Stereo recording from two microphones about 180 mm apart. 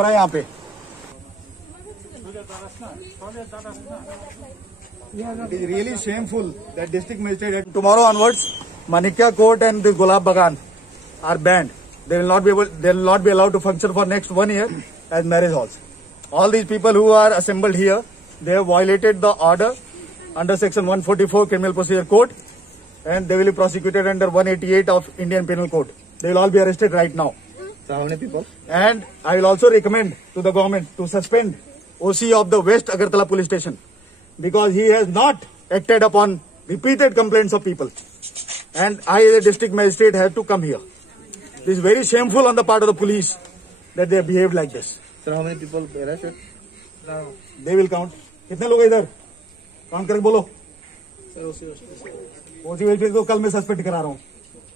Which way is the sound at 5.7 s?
75° right (ahead or behind).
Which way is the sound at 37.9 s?
35° right (ahead or behind).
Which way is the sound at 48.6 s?
40° left (ahead or behind).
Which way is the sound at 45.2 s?
70° right (ahead or behind).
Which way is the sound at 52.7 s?
20° left (ahead or behind).